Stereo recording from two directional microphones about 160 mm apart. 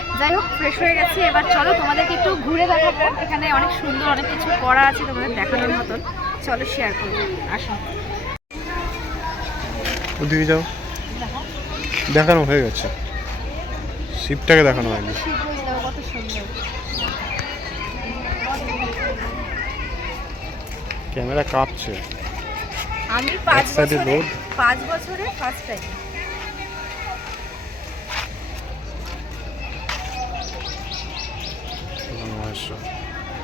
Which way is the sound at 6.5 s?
15° right (ahead or behind).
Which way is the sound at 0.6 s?
5° right (ahead or behind).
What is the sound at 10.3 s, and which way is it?
A man's voice, 20° right (ahead or behind).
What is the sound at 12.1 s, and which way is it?
A man's voice, 15° right (ahead or behind).